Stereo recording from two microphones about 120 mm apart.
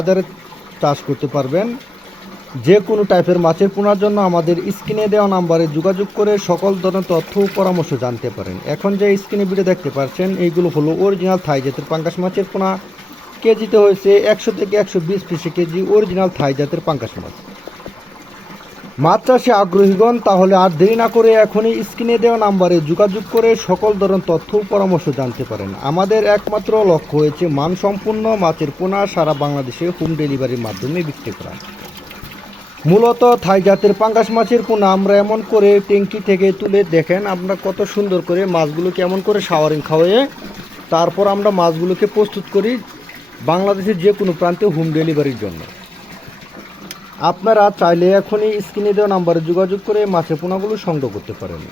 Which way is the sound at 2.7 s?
10° right (ahead or behind).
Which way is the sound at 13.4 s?
10° right (ahead or behind).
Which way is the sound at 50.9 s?
15° left (ahead or behind).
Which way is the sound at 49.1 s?
15° left (ahead or behind).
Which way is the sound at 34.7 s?
5° right (ahead or behind).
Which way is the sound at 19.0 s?
10° right (ahead or behind).